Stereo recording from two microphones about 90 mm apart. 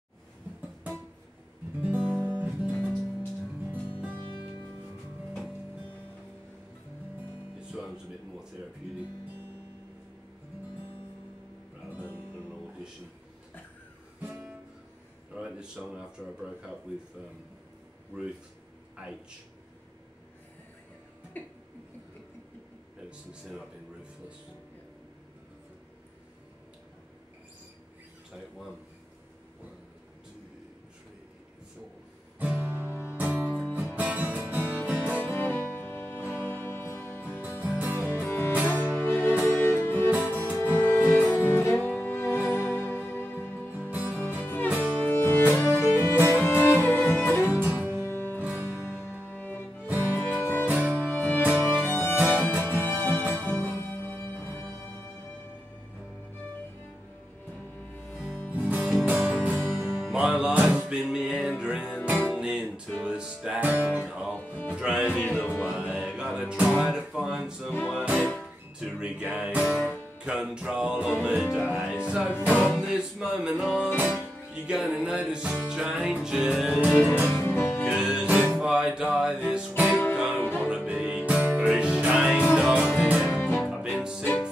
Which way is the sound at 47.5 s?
20° right (ahead or behind).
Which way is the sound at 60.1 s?
5° right (ahead or behind).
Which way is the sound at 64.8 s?
10° right (ahead or behind).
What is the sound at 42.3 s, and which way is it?
Music, 25° left (ahead or behind).